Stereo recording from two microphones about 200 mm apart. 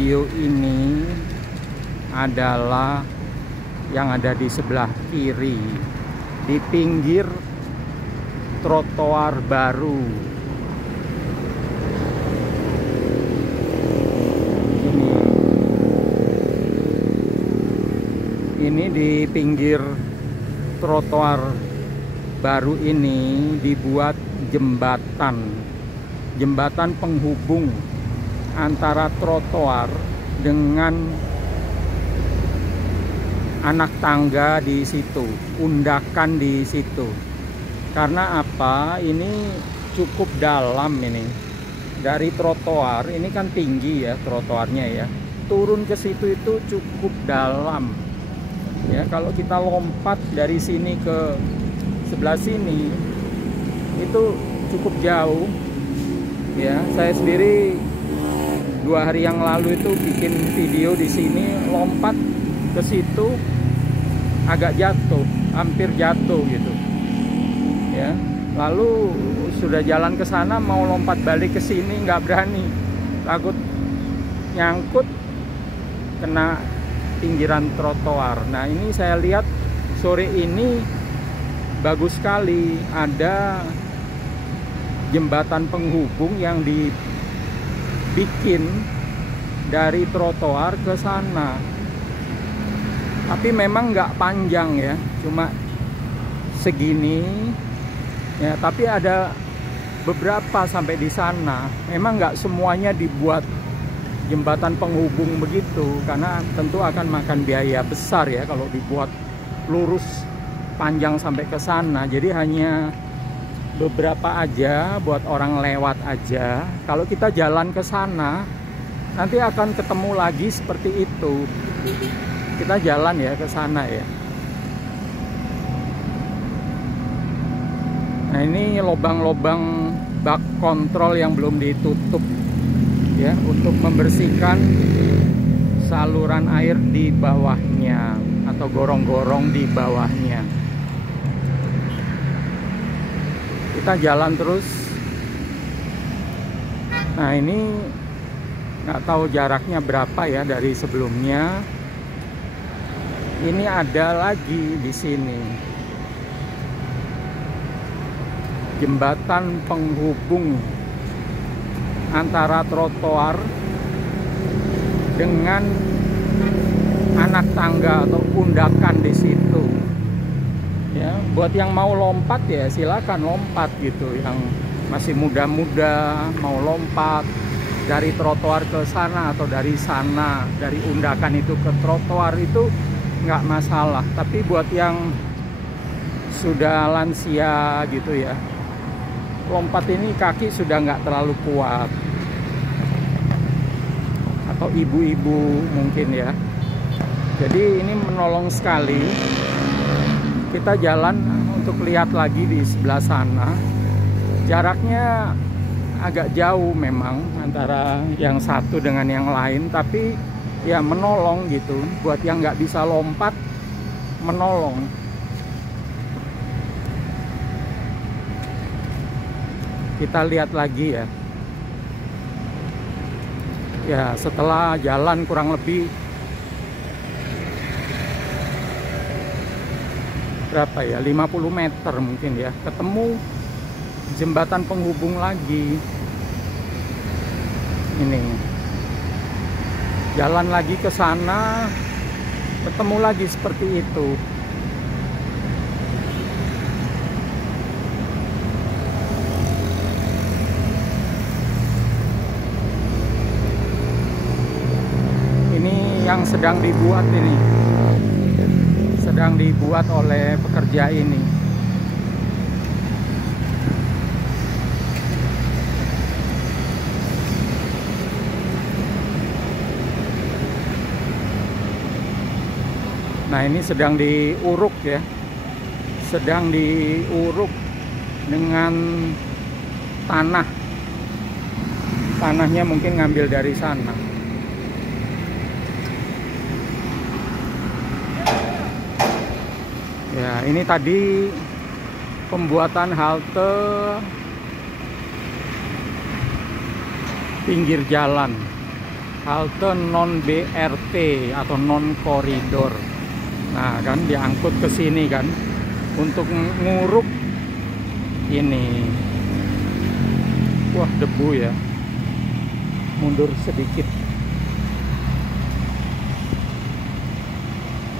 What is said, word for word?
Video ini adalah yang ada di sebelah kiri, di pinggir trotoar baru. Ini, ini di pinggir trotoar baru ini dibuat jembatan, jembatan penghubung antara trotoar dengan anak tangga di situ, undakan di situ. Karena apa? Ini cukup dalam ini. Dari trotoar, ini kan tinggi ya trotoarnya ya. Turun ke situ itu cukup dalam. Ya, kalau kita lompat dari sini ke sebelah sini itu cukup jauh. Ya, saya sendiri dua hari yang lalu itu bikin video di sini, lompat ke situ agak jatuh, hampir jatuh gitu. Ya, lalu sudah jalan ke sana mau lompat balik ke sini nggak berani, takut nyangkut kena pinggiran trotoar. Nah, ini saya lihat sore ini bagus sekali, ada jembatan penghubung yang dibikin dari trotoar ke sana. Tapi memang nggak panjang ya, cuma segini ya. Tapi ada beberapa sampai di sana. Memang nggak semuanya dibuat jembatan penghubung begitu, karena tentu akan makan biaya besar ya kalau dibuat lurus panjang sampai ke sana. Jadi hanya beberapa aja buat orang lewat aja. Kalau kita jalan ke sana nanti akan ketemu lagi seperti itu. Kita jalan ya ke sana ya. Nah, ini lubang-lubang bak kontrol yang belum ditutup ya, untuk membersihkan saluran air di bawahnya atau gorong-gorong di bawahnya. Kita jalan terus. Nah, ini nggak tahu jaraknya berapa ya dari sebelumnya. Ini ada lagi di sini jembatan penghubung antara trotoar dengan anak tangga atau pundakan di situ. Ya, buat yang mau lompat ya silakan lompat gitu. Yang masih muda-muda mau lompat dari trotoar ke sana atau dari sana, dari undakan itu ke trotoar itu nggak masalah. Tapi buat yang sudah lansia gitu ya, lompat ini kaki sudah nggak terlalu kuat, atau ibu-ibu mungkin ya. Jadi ini menolong sekali. Kita jalan untuk lihat lagi di sebelah sana. Jaraknya agak jauh memang antara yang satu dengan yang lain, tapi ya menolong gitu. Buat yang nggak bisa lompat, menolong. Kita lihat lagi ya. Ya setelah jalan kurang lebih berapa ya, lima puluh meter mungkin ya, ketemu jembatan penghubung lagi. Ini jalan lagi ke sana, ketemu lagi seperti itu. Ini yang sedang dibuat ini, sedang dibuat oleh pekerja ini. Nah ini sedang diuruk ya, sedang diuruk dengan tanah. Tanahnya mungkin ngambil dari sana. Ya, ini tadi pembuatan halte pinggir jalan, halte non B R T atau non koridor. Nah, kan diangkut ke sini kan untuk nguruk ini. Wah, debu ya. Mundur sedikit.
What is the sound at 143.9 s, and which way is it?
Speech, 15° left (ahead or behind).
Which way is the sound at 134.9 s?
55° right (ahead or behind).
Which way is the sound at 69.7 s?
10° left (ahead or behind).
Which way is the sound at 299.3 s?
5° left (ahead or behind).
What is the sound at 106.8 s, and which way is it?
Speech, 15° left (ahead or behind).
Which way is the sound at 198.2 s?
15° left (ahead or behind).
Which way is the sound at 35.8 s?
15° left (ahead or behind).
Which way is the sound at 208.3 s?
15° left (ahead or behind).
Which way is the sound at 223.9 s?
15° left (ahead or behind).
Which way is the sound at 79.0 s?
10° left (ahead or behind).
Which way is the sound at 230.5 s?
15° left (ahead or behind).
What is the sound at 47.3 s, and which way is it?
Speech, 10° left (ahead or behind).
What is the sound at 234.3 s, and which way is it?
Speech, 5° left (ahead or behind).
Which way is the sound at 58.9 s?
10° left (ahead or behind).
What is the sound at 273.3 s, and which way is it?
Speech, 15° left (ahead or behind).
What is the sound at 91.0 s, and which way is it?
Speech, 10° left (ahead or behind).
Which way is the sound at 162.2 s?
10° left (ahead or behind).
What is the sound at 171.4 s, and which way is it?
Speech, 20° left (ahead or behind).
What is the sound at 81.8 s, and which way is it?
Speech, 10° left (ahead or behind).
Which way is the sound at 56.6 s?
10° left (ahead or behind).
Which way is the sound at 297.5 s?
10° left (ahead or behind).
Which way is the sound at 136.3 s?
5° left (ahead or behind).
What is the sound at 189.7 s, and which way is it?
Speech, 10° left (ahead or behind).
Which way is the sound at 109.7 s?
5° left (ahead or behind).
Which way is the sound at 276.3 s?
15° left (ahead or behind).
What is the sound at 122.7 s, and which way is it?
Speech, 15° left (ahead or behind).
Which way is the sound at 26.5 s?
15° left (ahead or behind).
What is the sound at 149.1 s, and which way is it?
Speech, 15° left (ahead or behind).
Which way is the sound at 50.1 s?
15° left (ahead or behind).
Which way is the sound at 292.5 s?
10° left (ahead or behind).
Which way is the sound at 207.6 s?
30° left (ahead or behind).